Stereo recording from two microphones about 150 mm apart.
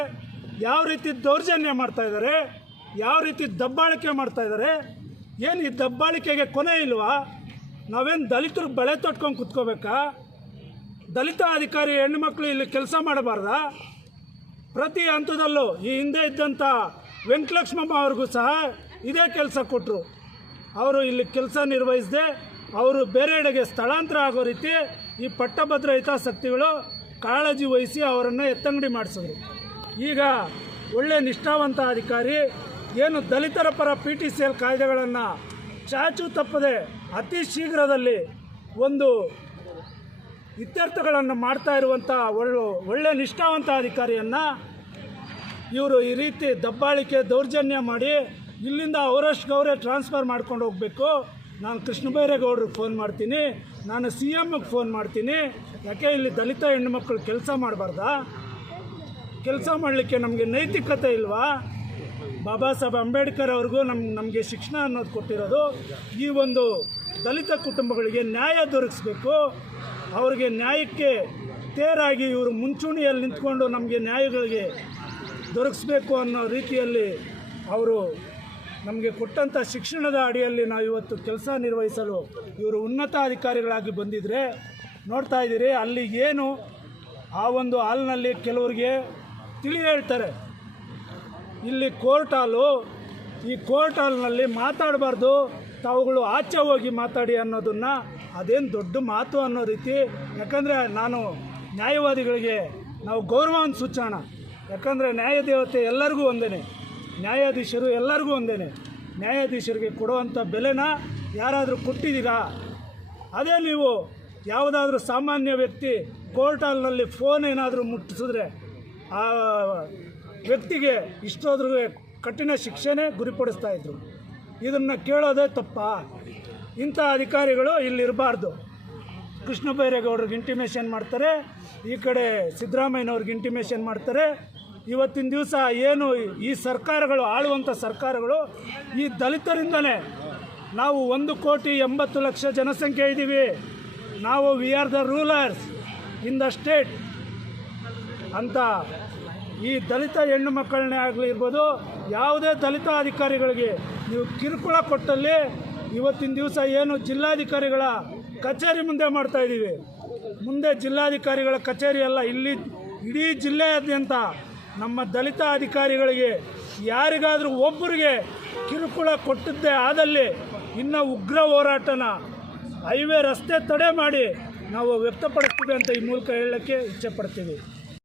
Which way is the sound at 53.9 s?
20° left (ahead or behind).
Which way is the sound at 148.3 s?
20° left (ahead or behind).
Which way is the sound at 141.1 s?
Centre (ahead or behind).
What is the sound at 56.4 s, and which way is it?
A man's voice, 15° left (ahead or behind).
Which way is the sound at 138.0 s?
20° left (ahead or behind).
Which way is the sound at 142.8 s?
20° left (ahead or behind).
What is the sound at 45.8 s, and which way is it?
Speech, 40° left (ahead or behind).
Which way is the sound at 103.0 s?
15° left (ahead or behind).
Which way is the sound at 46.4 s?
25° left (ahead or behind).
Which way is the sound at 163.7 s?
20° left (ahead or behind).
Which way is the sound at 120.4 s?
25° left (ahead or behind).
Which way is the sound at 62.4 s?
10° left (ahead or behind).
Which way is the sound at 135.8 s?
15° left (ahead or behind).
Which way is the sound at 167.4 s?
25° left (ahead or behind).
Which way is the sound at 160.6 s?
25° left (ahead or behind).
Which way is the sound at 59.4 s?
15° left (ahead or behind).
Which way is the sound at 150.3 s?
20° left (ahead or behind).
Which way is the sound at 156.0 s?
25° left (ahead or behind).